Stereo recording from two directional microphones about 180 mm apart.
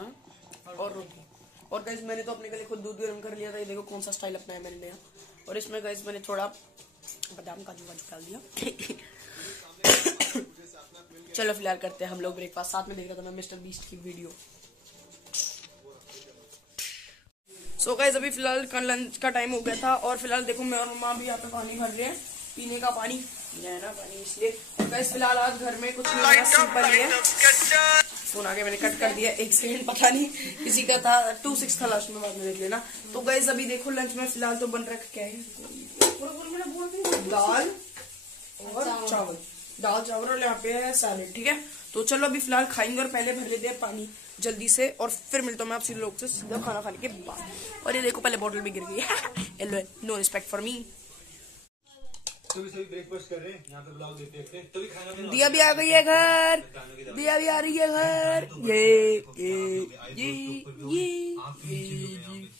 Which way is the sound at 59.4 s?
15° left (ahead or behind).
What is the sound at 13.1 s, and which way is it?
Speech, 30° left (ahead or behind).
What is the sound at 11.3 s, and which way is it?
Speech, 5° left (ahead or behind).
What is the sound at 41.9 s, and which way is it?
Speech, 5° left (ahead or behind).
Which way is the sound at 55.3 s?
20° left (ahead or behind).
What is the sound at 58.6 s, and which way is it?
A woman's voice, 10° right (ahead or behind).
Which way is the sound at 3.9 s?
25° left (ahead or behind).